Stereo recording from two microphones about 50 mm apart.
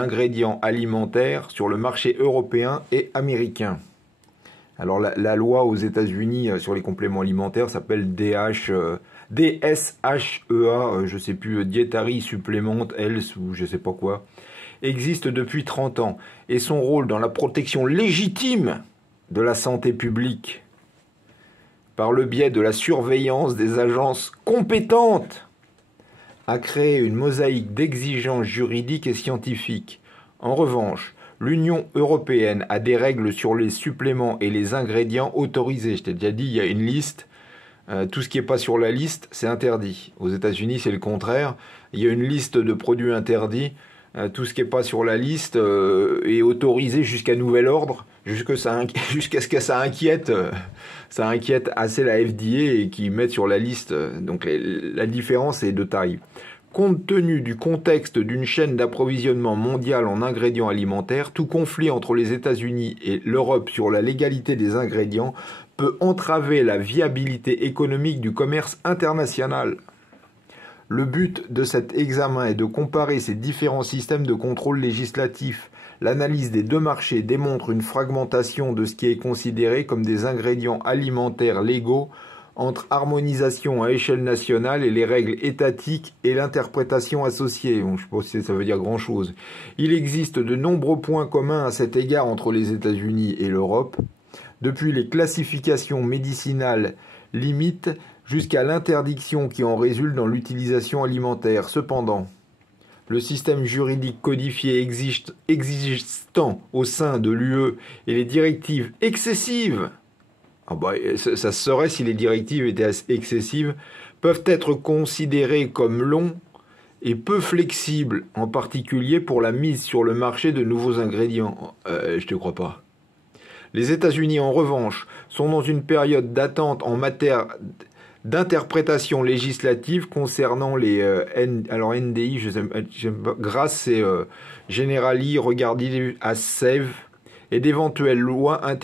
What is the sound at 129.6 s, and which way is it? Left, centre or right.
Speech, left.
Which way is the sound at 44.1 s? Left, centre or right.
Left.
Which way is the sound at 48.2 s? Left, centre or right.
Left.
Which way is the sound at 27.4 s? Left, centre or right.
Left.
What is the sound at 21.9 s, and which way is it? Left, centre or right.
Speech, left.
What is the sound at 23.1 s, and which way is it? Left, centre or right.
Speech, left.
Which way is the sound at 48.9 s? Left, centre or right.
Centre.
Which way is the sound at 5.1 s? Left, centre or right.
Left.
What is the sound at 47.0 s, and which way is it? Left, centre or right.
Speech, left.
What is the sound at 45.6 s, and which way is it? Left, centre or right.
Speech, left.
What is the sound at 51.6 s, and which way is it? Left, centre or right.
Speech, left.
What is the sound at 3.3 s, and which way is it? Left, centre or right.
Speech, left.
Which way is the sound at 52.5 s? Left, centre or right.
Left.